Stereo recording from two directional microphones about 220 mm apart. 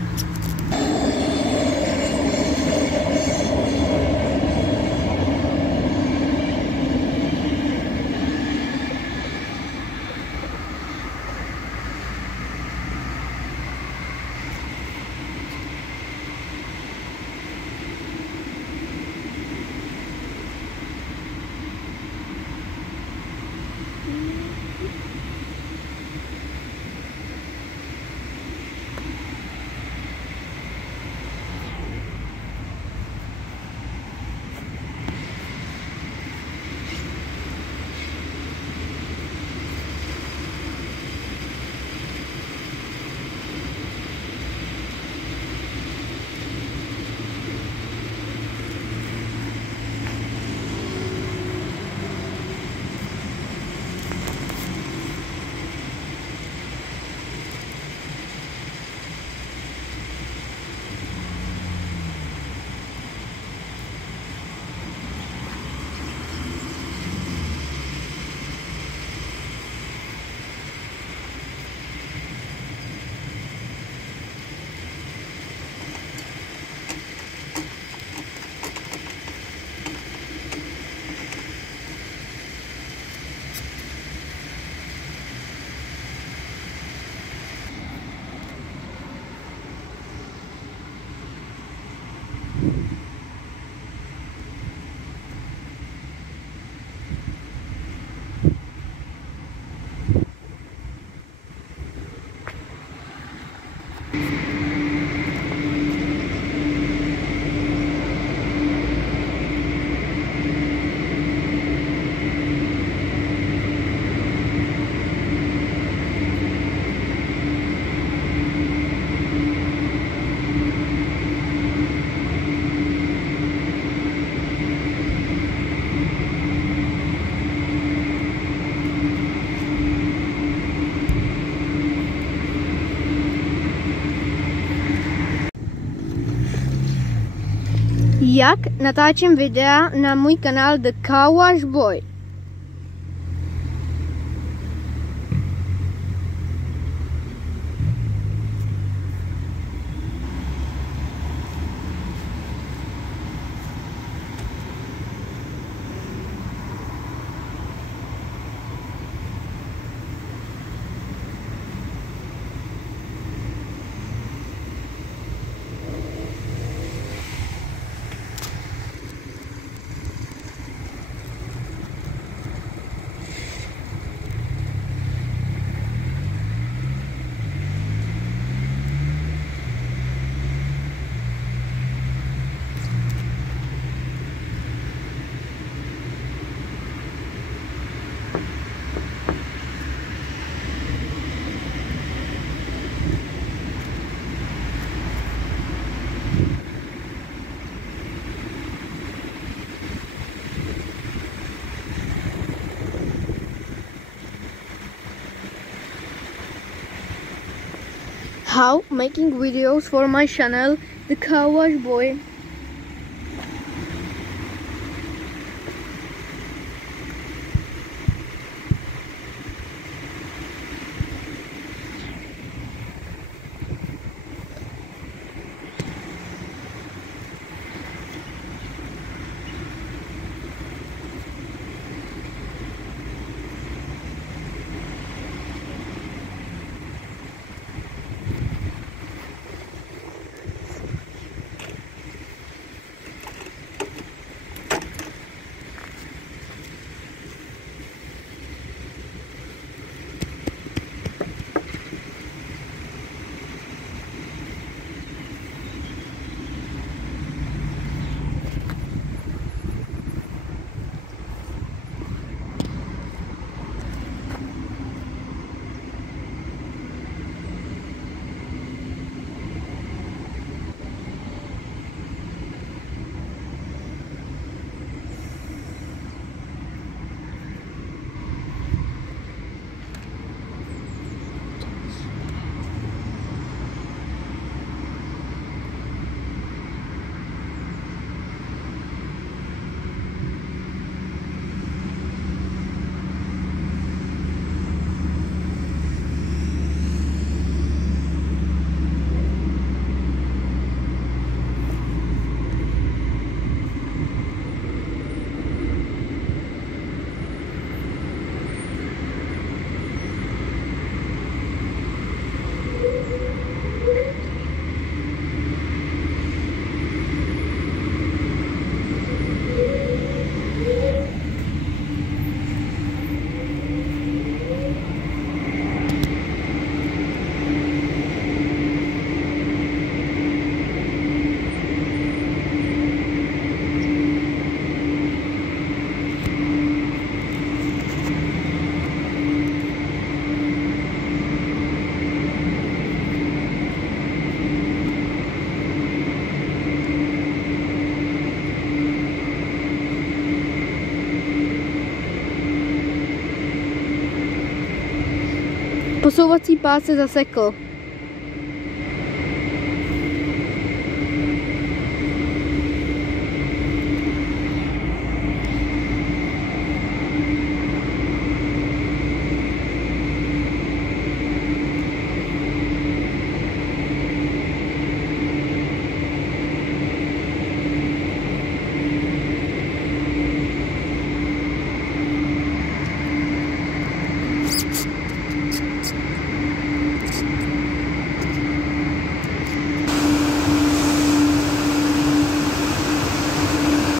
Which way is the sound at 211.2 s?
15° right (ahead or behind).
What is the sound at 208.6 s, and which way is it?
Speech, 15° left (ahead or behind).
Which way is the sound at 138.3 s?
10° left (ahead or behind).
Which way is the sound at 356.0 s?
20° left (ahead or behind).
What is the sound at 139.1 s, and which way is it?
Speech, 10° left (ahead or behind).